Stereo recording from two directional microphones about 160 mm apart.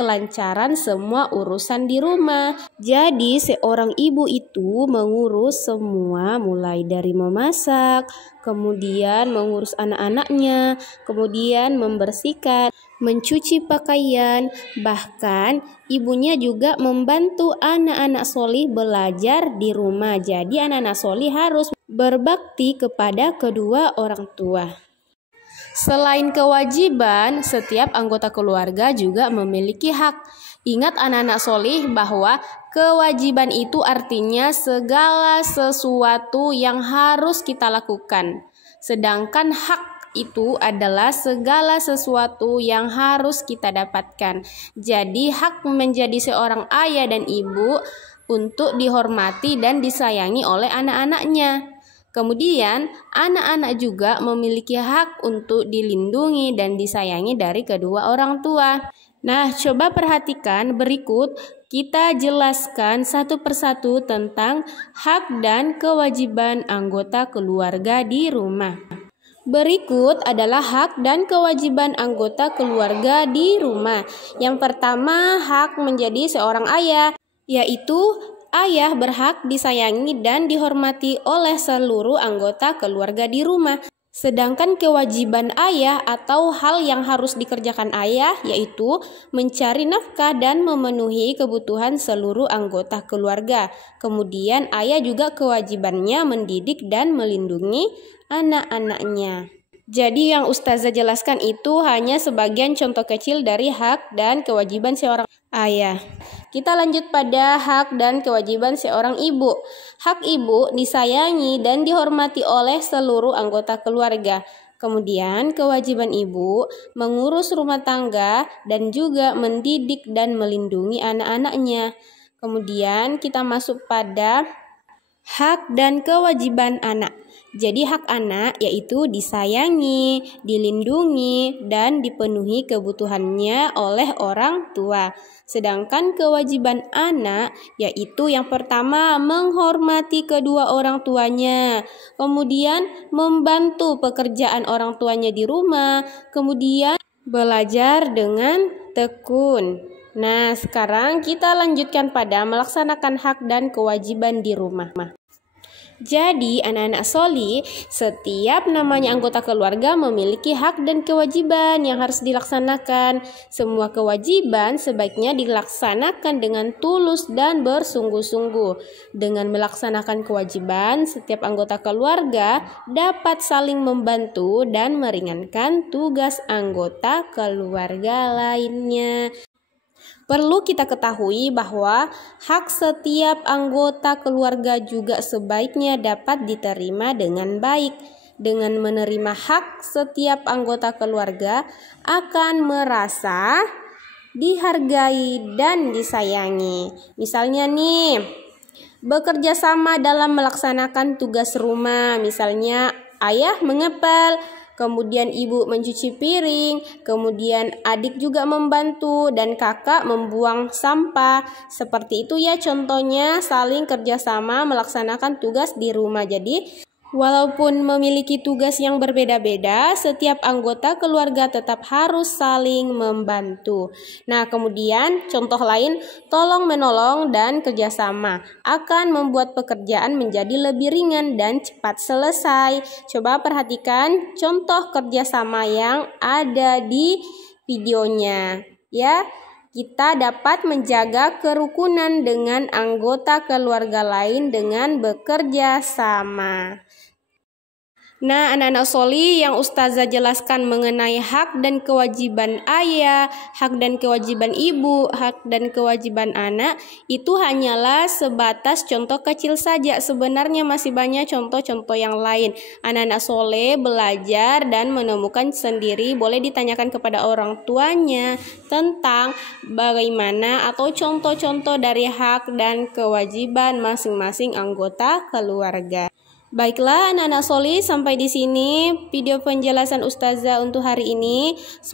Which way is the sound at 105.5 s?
45° left (ahead or behind).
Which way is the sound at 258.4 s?
45° left (ahead or behind).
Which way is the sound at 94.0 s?
30° left (ahead or behind).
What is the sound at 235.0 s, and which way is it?
A woman's voice, 25° left (ahead or behind).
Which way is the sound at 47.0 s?
45° left (ahead or behind).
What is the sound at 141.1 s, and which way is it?
A woman's voice, 35° left (ahead or behind).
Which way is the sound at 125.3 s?
50° left (ahead or behind).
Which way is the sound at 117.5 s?
30° left (ahead or behind).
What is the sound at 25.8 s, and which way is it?
A woman's voice, 50° left (ahead or behind).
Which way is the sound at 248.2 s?
50° left (ahead or behind).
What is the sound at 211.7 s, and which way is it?
A woman's voice, 25° left (ahead or behind).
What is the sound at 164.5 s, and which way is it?
A woman's voice, 25° left (ahead or behind).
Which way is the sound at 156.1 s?
40° left (ahead or behind).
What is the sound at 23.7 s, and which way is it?
Speech, 40° left (ahead or behind).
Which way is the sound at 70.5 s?
30° left (ahead or behind).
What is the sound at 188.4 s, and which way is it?
A woman's voice, 25° left (ahead or behind).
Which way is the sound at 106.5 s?
25° left (ahead or behind).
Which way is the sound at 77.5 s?
35° left (ahead or behind).